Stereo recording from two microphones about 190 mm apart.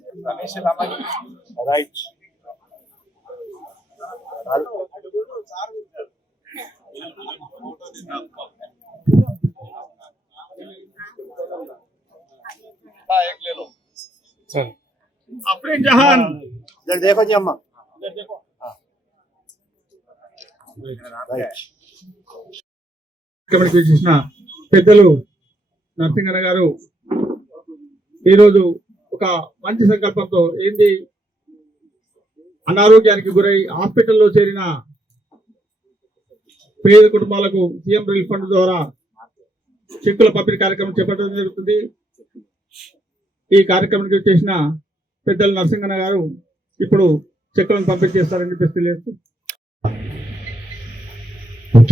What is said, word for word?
Ramesh right एक ले लो अपने जहान इधर देखो जी अम्मा इधर देखो हाँ కమిటీకి చేసిన పెద్దలు నరసింగన్న గారు ఈరోజు ఒక మంచి సంకల్పంతో ఏంది అనారోగ్యానికి గురై హాస్పిటల్లో చేరిన పేద కుటుంబాలకు సీఎం రిలీఫ్ ఫండ్ ద్వారా చెక్కుల పంపిణీ కార్యక్రమం చేపట్టడం జరుగుతుంది. ఈ కార్యక్రమానికి చేసిన పెద్దలు నరసింగన్న గారు ఇప్పుడు చెక్కులను పంపిణీ చేస్తారని చెప్పేసి తెలియజేస్తూ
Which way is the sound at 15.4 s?
Centre (ahead or behind).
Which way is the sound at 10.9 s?
65° left (ahead or behind).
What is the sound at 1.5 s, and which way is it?
Speech, 20° left (ahead or behind).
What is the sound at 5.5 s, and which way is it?
Speech, 40° left (ahead or behind).